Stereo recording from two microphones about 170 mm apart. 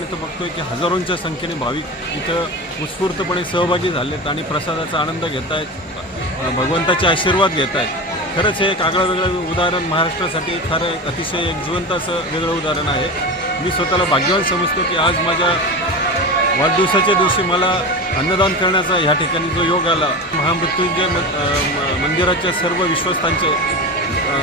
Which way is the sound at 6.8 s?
30° left (ahead or behind).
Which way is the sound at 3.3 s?
30° left (ahead or behind).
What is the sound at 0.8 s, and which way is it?
A man's voice, 30° left (ahead or behind).